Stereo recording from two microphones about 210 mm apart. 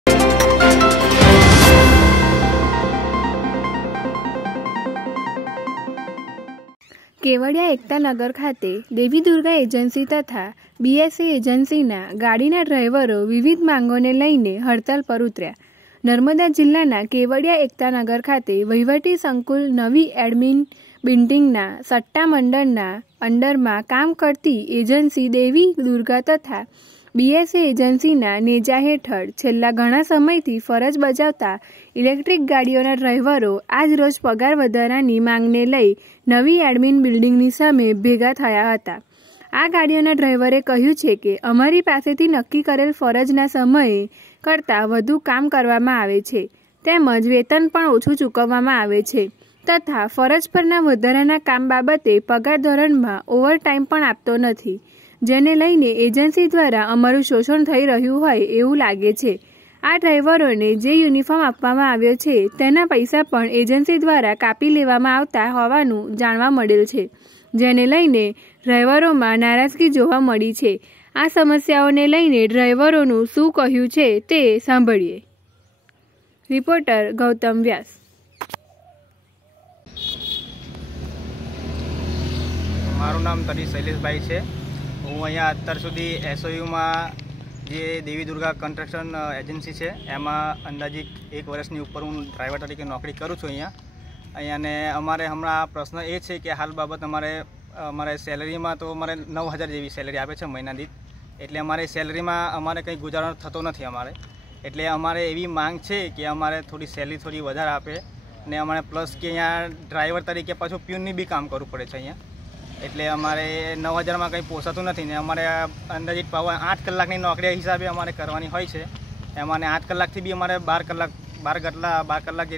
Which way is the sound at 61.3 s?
10° right (ahead or behind).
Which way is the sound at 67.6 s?
10° right (ahead or behind).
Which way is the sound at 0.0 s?
Centre (ahead or behind).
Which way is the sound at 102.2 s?
5° right (ahead or behind).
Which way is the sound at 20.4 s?
20° right (ahead or behind).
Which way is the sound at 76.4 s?
10° right (ahead or behind).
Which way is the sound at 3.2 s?
Centre (ahead or behind).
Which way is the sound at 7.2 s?
15° right (ahead or behind).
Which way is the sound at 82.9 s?
Centre (ahead or behind).